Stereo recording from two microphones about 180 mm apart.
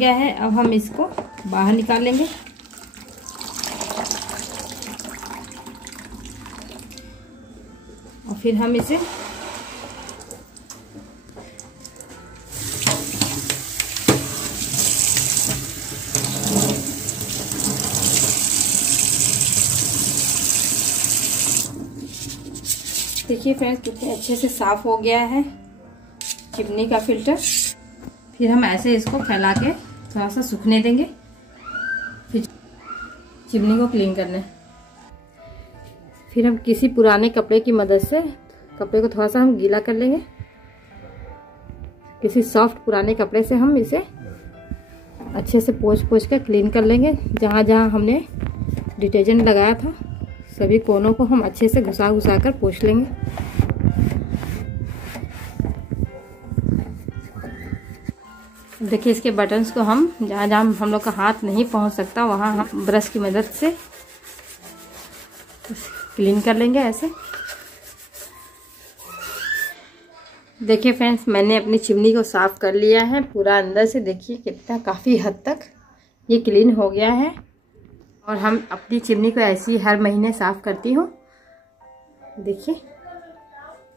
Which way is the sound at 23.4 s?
30° left (ahead or behind).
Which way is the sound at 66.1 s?
5° left (ahead or behind).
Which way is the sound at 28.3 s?
45° left (ahead or behind).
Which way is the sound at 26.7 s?
35° left (ahead or behind).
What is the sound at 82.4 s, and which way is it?
Speech, 15° right (ahead or behind).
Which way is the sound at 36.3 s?
25° left (ahead or behind).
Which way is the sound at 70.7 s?
5° left (ahead or behind).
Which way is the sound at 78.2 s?
5° right (ahead or behind).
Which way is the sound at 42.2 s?
25° left (ahead or behind).